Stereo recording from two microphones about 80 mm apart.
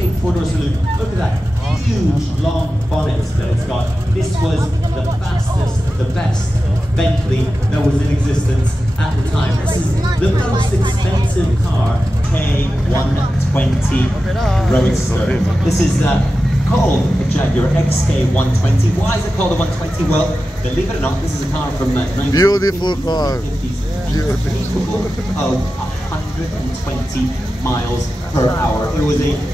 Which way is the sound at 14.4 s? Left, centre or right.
Centre.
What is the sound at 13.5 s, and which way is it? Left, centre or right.
Speech, centre.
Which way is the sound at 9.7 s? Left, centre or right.
Right.